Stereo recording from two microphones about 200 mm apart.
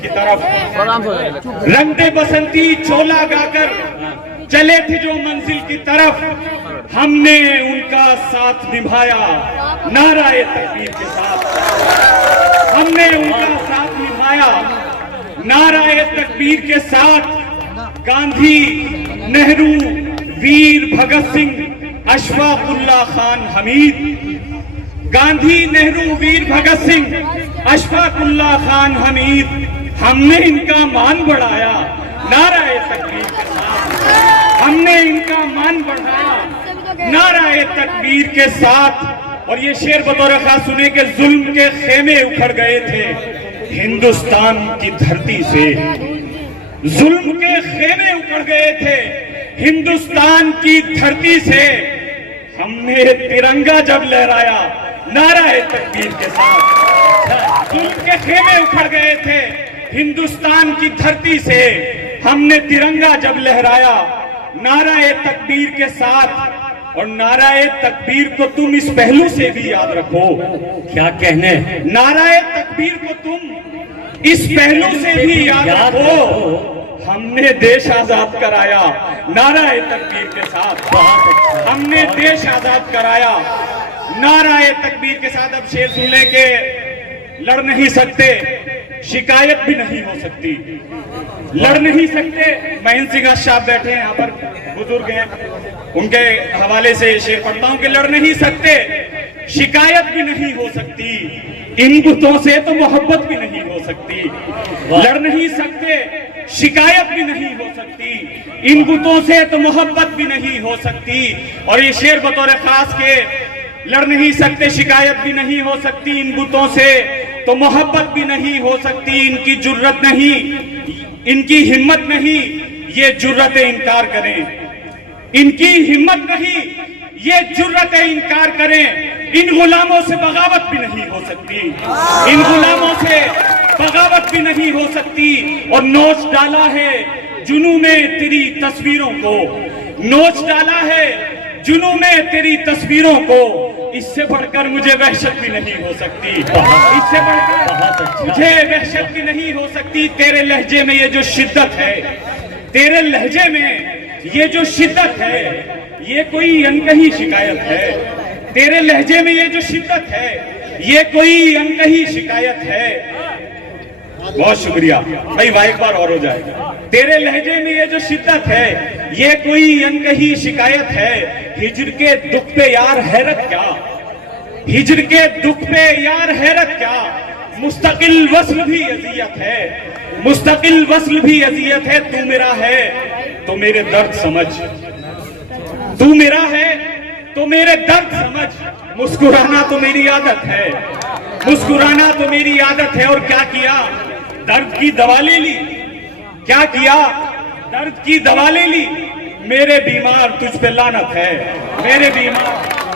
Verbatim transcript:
रंगते बसंती चोला गाकर चले थे जो मंजिल की तरफ, हमने उनका साथ निभाया नाराए तकबीर के साथ। हमने उनका साथ निभाया नाराए तकबीर के साथ। गांधी, नेहरू, वीर भगत सिंह, अशफाकुल्लाह खान हमीद। गांधी, नेहरू, वीर भगत सिंह, अशफाकुल्लाह खान हमीद, हमने इनका मान बढ़ाया नाराए तकबीर के साथ। हमने इनका मान बढ़ाया नाराए तकबीर के साथ। और ये शेर बतौर खास सुने के जुल्म के खेमे उखड़ गए थे हिंदुस्तान की धरती से। जुल्म के खेमे उखड़ गए थे हिंदुस्तान की धरती से। हमने तिरंगा जब लहराया नाराए तकबीर के साथ। जुल्म के खेमे उखड़ गए थे हिंदुस्तान की धरती से, हमने तिरंगा जब लहराया नाराए तकबीर के साथ। और नाराए तकबीर को तुम इस पहलू से भी याद रखो, क्या कहने, नाराए तकबीर को तुम इस पहलू से भी याद रखो, हमने देश आजाद कराया नाराए तकबीर के साथ। हमने देश आजाद कराया नाराए तकबीर के साथ। अब शेर सुनने के लड़ नहीं सकते, शिकायत भी नहीं हो सकती, लड़ नहीं सकते। महेंद्र सिंह साहब बैठे हैं यहाँ पर, बुजुर्ग हैं, उनके हवाले से शेर पढ़ता हूं कि लड़ नहीं सकते, शिकायत भी नहीं हो सकती, इन बुतों से तो मोहब्बत भी नहीं हो सकती। लड़ नहीं सकते, शिकायत भी नहीं हो सकती, इन बुतों से तो मोहब्बत भी नहीं हो सकती। और ये शेर बतौर खास के लड़ नहीं सकते, शिकायत भी नहीं हो सकती, इन बुतों से तो मोहब्बत भी नहीं हो सकती। इनकी जुर्रत नहीं, इनकी हिम्मत नहीं, ये जुर्रत इनकार करें। इनकी हिम्मत नहीं, ये जुर्रत इनकार करें। इन गुलामों से बगावत भी नहीं हो सकती, इन गुलामों से बगावत भी नहीं हो सकती। और नोच डाला है जुनू में तेरी तस्वीरों को, नोच डाला है जुनू में तेरी तस्वीरों को, इससे बढ़कर मुझे वहशत भी नहीं हो सकती, इससे बढ़कर मुझे वहशत भी नहीं हो सकती। तेरे लहजे में ये जो शिद्दत है, तेरे लहजे में ये जो शिद्दत है, ये कोई अनकही शिकायत है। तेरे लहजे में ये जो शिद्दत है, ये कोई अनकही शिकायत है। बहुत शुक्रिया भाई, वाह एक बार और हो जाए। तेरे लहजे में ये जो शिद्दत है, ये कोई अनकही शिकायत है। हिज्र के दुख पे यार हैरत क्या, हिज्र के दुख पे यार हैरत क्या, मुस्तकिल वस्ल भी अजियत है, मुस्तकिल वस्ल भी अजियत है। तू मेरा है तो मेरे दर्द समझ, तू मेरा है तो मेरे दर्द समझ। मुस्कुराना तो मेरी आदत है, मुस्कुराना तो मेरी आदत है। और क्या किया, दर्द की दवा ले ली, क्या किया, दर्द की दवा ले ली। मेरे बीमार तुझ पे लानत है, मेरे बीमार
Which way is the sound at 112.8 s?
45° right (ahead or behind).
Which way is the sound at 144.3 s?
40° right (ahead or behind).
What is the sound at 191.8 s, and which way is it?
A man's voice, 45° right (ahead or behind).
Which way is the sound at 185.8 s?
45° right (ahead or behind).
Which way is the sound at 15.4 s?
45° right (ahead or behind).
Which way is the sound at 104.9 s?
40° right (ahead or behind).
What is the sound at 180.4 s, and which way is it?
A man's voice, 40° right (ahead or behind).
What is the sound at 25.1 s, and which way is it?
A man's voice, 45° right (ahead or behind).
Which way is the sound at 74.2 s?
45° right (ahead or behind).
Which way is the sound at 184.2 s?
45° right (ahead or behind).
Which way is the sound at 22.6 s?
45° right (ahead or behind).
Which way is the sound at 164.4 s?
45° right (ahead or behind).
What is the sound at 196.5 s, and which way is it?
A man's voice, 40° right (ahead or behind).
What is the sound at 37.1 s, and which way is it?
A man's voice, 40° right (ahead or behind).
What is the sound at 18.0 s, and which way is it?
A man's voice, 45° right (ahead or behind).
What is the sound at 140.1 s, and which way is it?
A man's voice, 45° right (ahead or behind).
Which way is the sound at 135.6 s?
40° right (ahead or behind).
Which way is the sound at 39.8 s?
45° right (ahead or behind).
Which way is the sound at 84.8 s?
40° right (ahead or behind).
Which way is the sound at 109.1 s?
40° right (ahead or behind).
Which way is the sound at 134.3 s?
40° right (ahead or behind).